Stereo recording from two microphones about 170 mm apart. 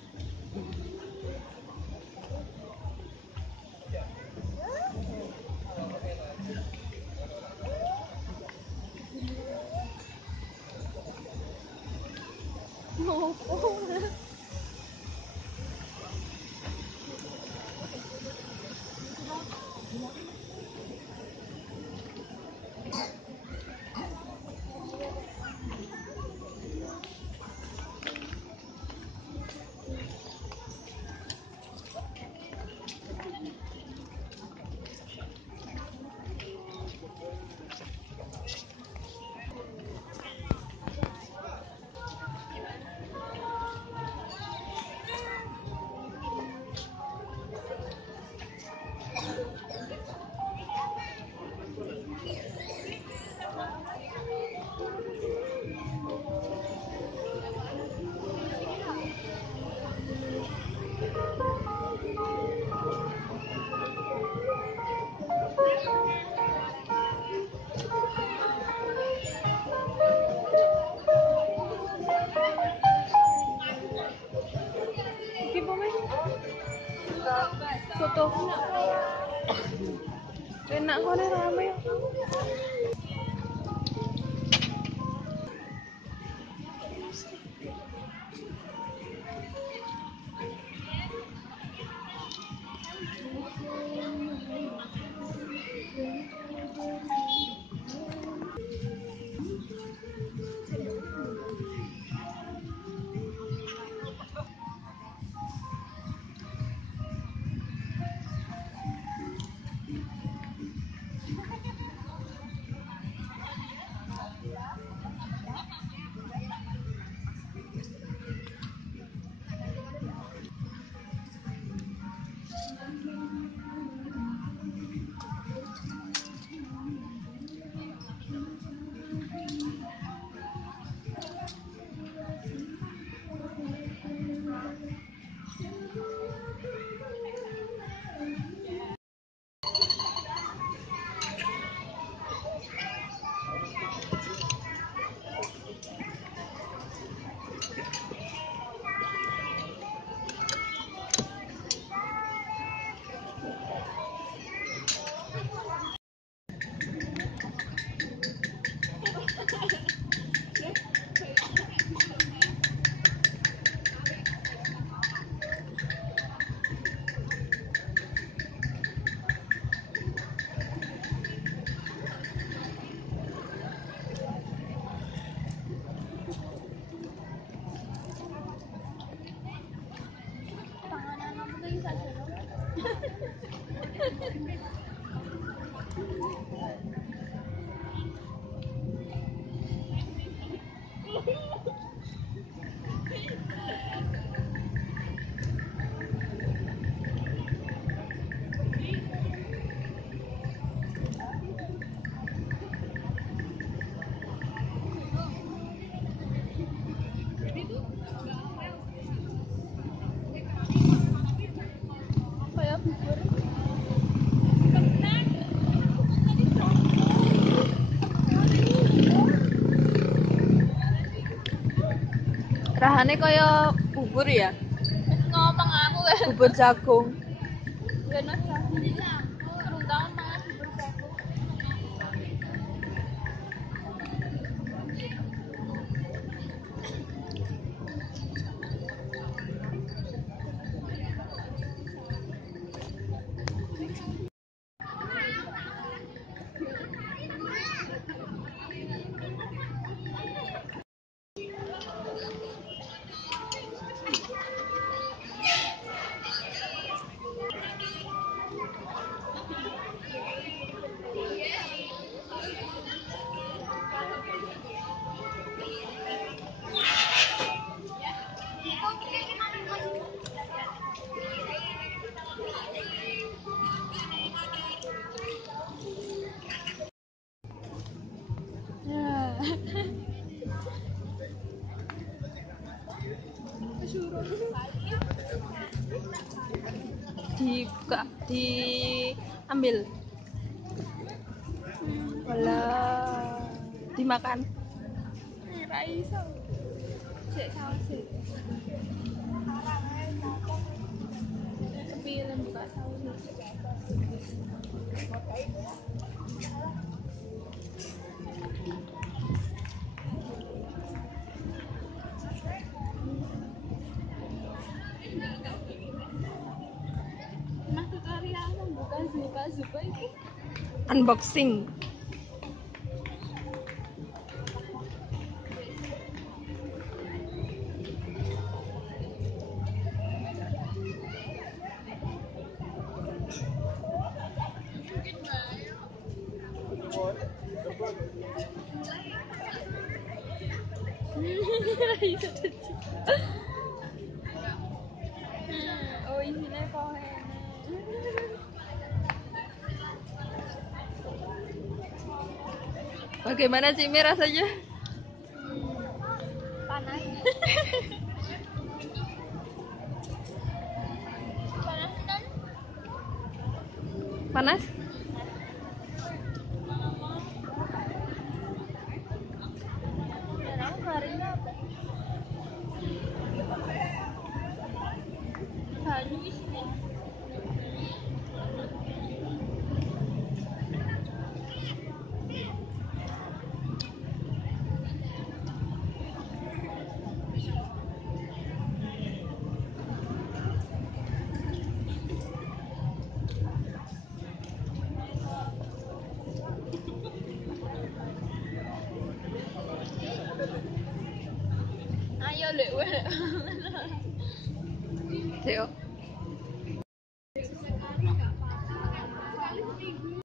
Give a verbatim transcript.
Foto. Enak kok nih rame. Rahane kaya bubur ya? Ngomong aku kan. Bubur jagung. Gak nasa. Kerundangan malah bubur jagung. di diambil, walah dimakan. Raisa, cek saus sih. Kepikiran buka saus. Unboxing. Oh, isinya kok enak. Bagaimana Cimi rasanya? Panas. Panas kan? Panas? Theo.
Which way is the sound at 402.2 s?
20° right (ahead or behind).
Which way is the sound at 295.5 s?
35° right (ahead or behind).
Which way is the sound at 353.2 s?
10° right (ahead or behind).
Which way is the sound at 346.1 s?
25° right (ahead or behind).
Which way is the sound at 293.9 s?
5° right (ahead or behind).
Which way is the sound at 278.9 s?
25° right (ahead or behind).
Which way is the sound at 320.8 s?
5° right (ahead or behind).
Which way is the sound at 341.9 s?
25° right (ahead or behind).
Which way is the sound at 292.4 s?
5° right (ahead or behind).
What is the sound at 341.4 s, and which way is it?
Chatter, 25° right (ahead or behind).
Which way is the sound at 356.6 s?
5° right (ahead or behind).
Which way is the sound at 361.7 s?
25° right (ahead or behind).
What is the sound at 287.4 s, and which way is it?
Music, 5° right (ahead or behind).